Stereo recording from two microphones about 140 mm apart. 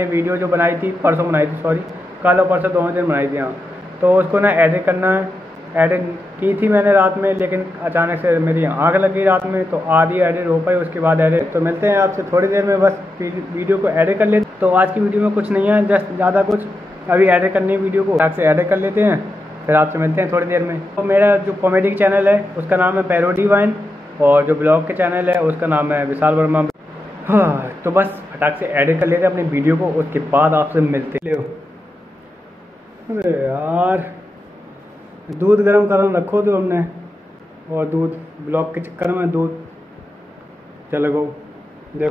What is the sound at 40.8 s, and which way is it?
A man's voice, 15° right (ahead or behind).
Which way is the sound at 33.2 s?
15° right (ahead or behind).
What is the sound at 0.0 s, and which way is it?
A man's voice, 15° right (ahead or behind).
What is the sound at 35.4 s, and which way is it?
A man's voice, 15° right (ahead or behind).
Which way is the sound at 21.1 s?
15° right (ahead or behind).